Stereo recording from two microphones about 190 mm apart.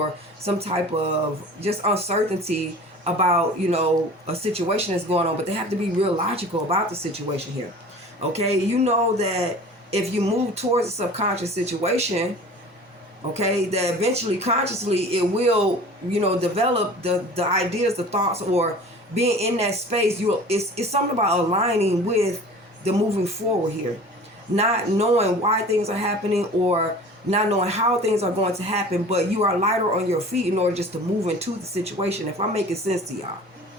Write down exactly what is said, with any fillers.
or some type of just uncertainty about, you know, a situation that's going on, but they have to be real logical about the situation here. Okay, you know that if you move towards a subconscious situation, okay, that eventually consciously it will, you know, develop the the ideas, the thoughts, or being in that space. You it's it's something about aligning with the moving forward here, not knowing why things are happening or not knowing how things are going to happen, but you are lighter on your feet in order just to move into the situation, if I'm making sense to y'all.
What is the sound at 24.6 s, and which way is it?
Speech, 35° right (ahead or behind).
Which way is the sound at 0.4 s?
30° right (ahead or behind).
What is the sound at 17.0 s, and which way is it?
Speech, 30° right (ahead or behind).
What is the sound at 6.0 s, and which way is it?
Speech, 30° right (ahead or behind).